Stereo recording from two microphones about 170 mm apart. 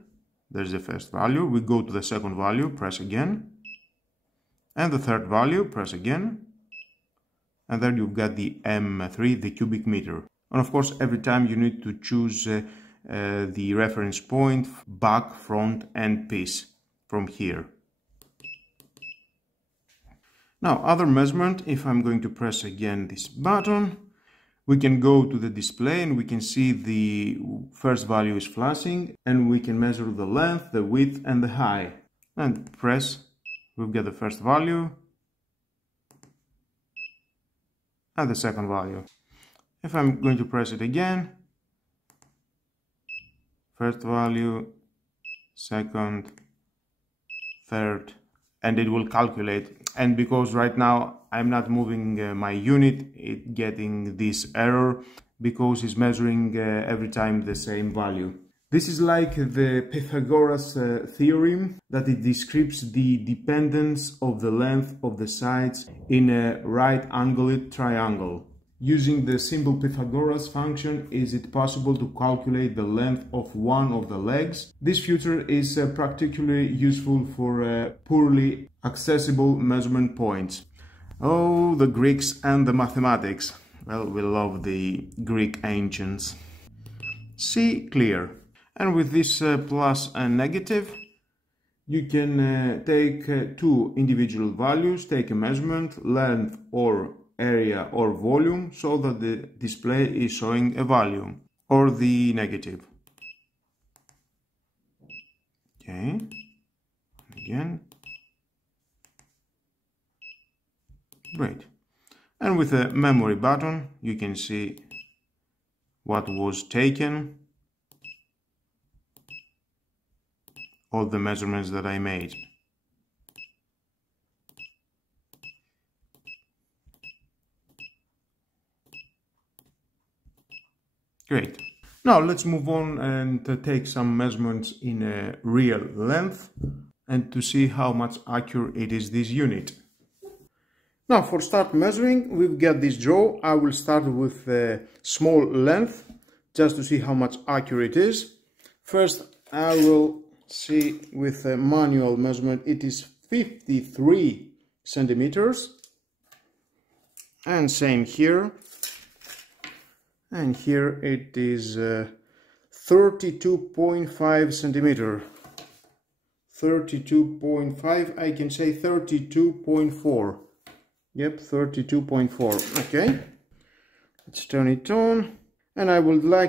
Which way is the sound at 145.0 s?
Centre (ahead or behind).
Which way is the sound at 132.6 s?
5° left (ahead or behind).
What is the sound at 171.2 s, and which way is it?
Speech, 20° right (ahead or behind).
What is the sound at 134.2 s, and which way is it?
Speech, 10° left (ahead or behind).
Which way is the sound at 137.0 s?
5° left (ahead or behind).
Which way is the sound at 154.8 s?
30° right (ahead or behind).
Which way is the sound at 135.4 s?
10° right (ahead or behind).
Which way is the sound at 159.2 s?
15° right (ahead or behind).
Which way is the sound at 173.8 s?
10° right (ahead or behind).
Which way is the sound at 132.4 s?
15° right (ahead or behind).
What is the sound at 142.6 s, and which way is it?
Speech, 5° right (ahead or behind).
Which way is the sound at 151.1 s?
15° right (ahead or behind).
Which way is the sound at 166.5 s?
45° left (ahead or behind).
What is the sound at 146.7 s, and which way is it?
Speech, 15° left (ahead or behind).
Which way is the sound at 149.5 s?
20° left (ahead or behind).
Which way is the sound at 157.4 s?
60° right (ahead or behind).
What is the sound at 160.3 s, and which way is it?
Speech, 15° right (ahead or behind).